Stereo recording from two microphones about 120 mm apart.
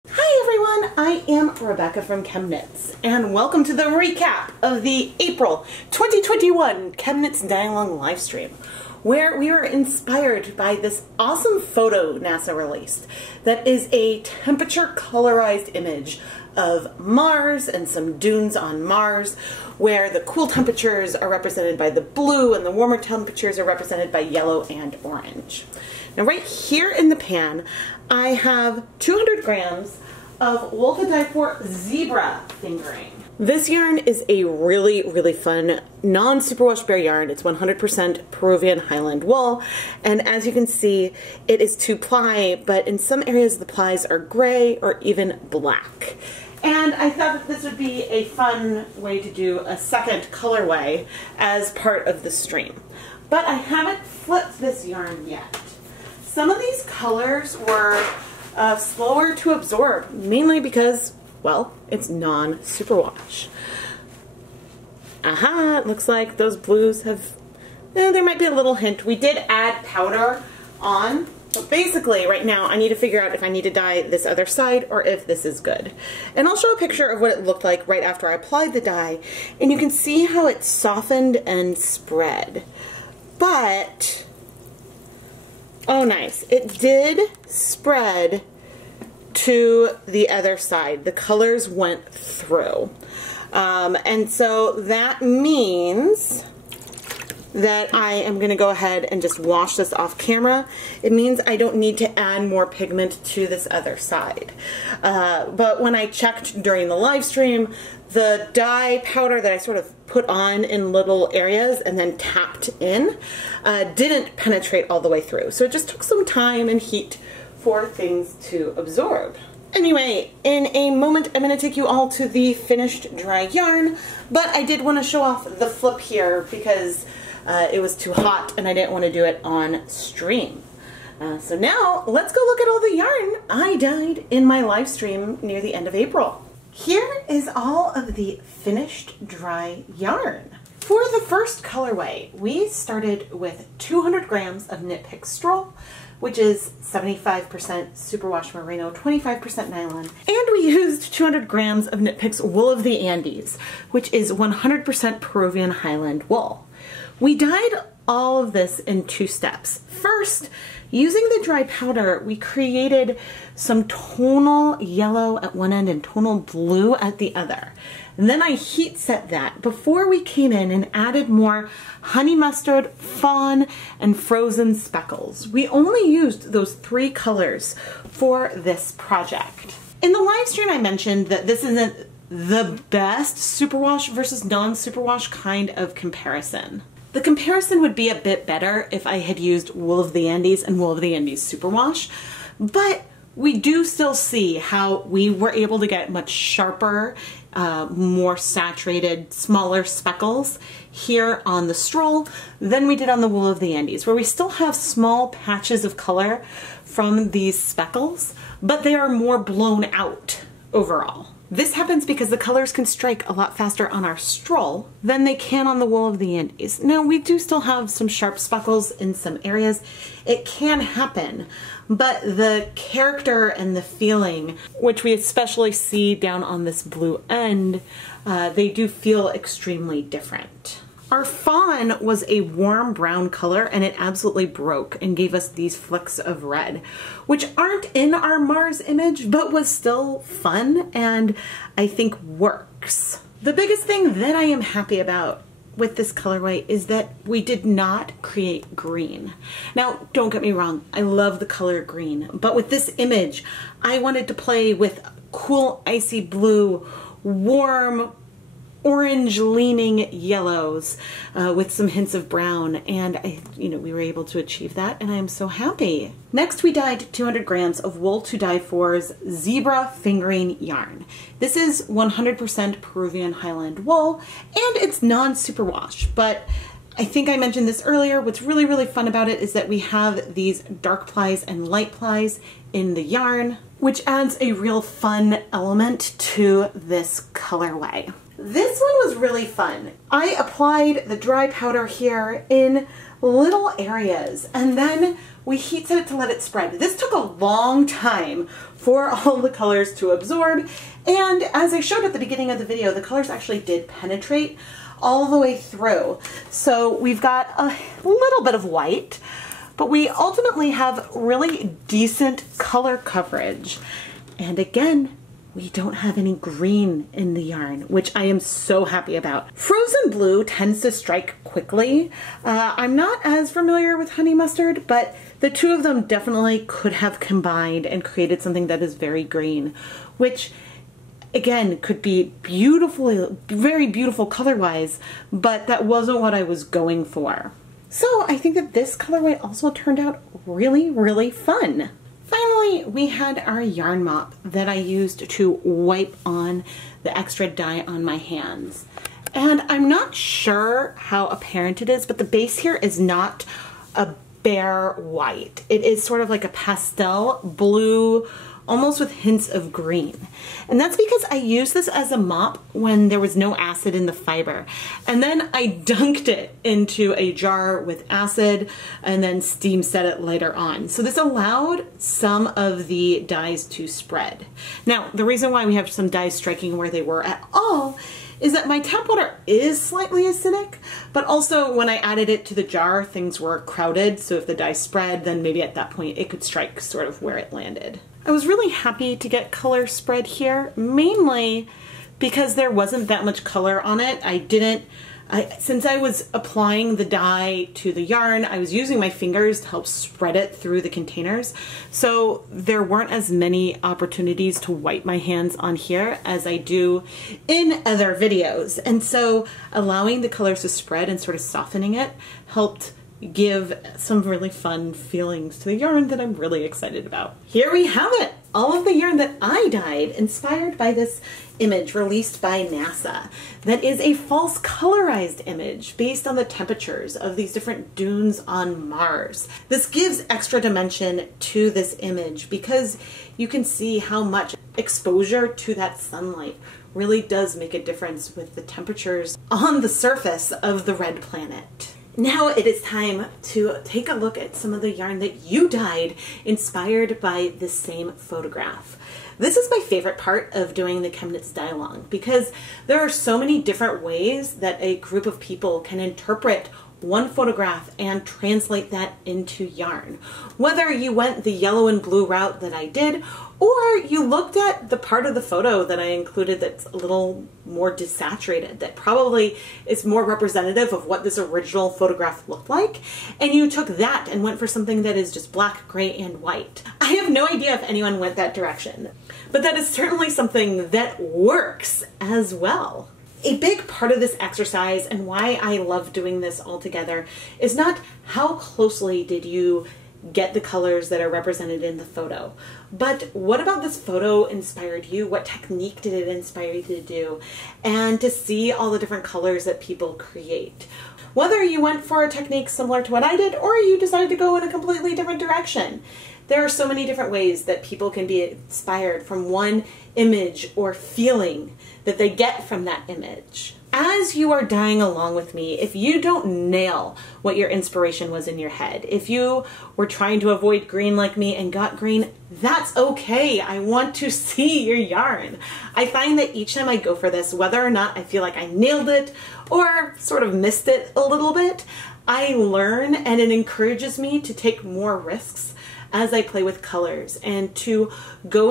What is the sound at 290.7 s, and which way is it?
A woman's voice, 10° left (ahead or behind).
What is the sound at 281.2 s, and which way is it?
A woman's voice, 45° left (ahead or behind).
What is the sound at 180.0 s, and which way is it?
Speech, 50° left (ahead or behind).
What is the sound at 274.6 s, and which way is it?
A woman's voice, 45° left (ahead or behind).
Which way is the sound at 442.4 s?
30° left (ahead or behind).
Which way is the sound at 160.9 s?
40° left (ahead or behind).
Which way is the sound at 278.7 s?
50° left (ahead or behind).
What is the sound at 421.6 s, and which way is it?
A woman's voice, 40° left (ahead or behind).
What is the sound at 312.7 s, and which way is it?
Speech, 35° left (ahead or behind).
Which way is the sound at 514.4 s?
50° left (ahead or behind).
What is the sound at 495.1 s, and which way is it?
Speech, 35° left (ahead or behind).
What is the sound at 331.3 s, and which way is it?
A woman's voice, 35° left (ahead or behind).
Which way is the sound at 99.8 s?
40° left (ahead or behind).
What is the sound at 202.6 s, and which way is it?
Speech, 25° left (ahead or behind).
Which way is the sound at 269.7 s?
50° left (ahead or behind).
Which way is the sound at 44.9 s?
40° left (ahead or behind).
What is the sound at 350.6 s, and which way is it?
Speech, 35° left (ahead or behind).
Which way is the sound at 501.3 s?
35° left (ahead or behind).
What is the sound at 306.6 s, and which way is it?
Speech, 30° left (ahead or behind).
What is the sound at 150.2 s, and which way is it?
A woman's voice, 40° left (ahead or behind).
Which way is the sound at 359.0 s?
45° left (ahead or behind).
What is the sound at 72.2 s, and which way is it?
A woman's voice, 45° left (ahead or behind).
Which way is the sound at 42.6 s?
35° left (ahead or behind).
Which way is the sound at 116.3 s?
45° left (ahead or behind).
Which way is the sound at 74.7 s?
90° left.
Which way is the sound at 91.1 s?
40° left (ahead or behind).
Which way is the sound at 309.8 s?
20° left (ahead or behind).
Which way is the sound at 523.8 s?
35° left (ahead or behind).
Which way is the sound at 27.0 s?
90° left.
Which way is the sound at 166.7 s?
40° left (ahead or behind).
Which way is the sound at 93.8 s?
30° left (ahead or behind).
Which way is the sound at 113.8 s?
90° left.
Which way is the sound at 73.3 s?
35° left (ahead or behind).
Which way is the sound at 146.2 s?
Centre (ahead or behind).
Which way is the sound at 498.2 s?
35° left (ahead or behind).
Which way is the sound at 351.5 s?
45° left (ahead or behind).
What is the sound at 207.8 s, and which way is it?
Speech, 45° left (ahead or behind).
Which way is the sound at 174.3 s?
40° left (ahead or behind).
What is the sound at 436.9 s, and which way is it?
A woman's voice, 35° left (ahead or behind).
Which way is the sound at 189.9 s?
25° left (ahead or behind).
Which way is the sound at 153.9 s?
45° left (ahead or behind).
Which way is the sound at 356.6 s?
45° left (ahead or behind).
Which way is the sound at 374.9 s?
50° left (ahead or behind).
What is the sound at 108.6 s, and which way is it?
Speech, 90° left.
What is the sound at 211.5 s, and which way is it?
Speech, 45° left (ahead or behind).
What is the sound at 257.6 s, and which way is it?
Speech, 45° left (ahead or behind).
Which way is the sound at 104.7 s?
90° left.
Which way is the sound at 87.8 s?
35° left (ahead or behind).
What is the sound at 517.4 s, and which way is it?
Speech, 45° left (ahead or behind).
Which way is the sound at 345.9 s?
45° left (ahead or behind).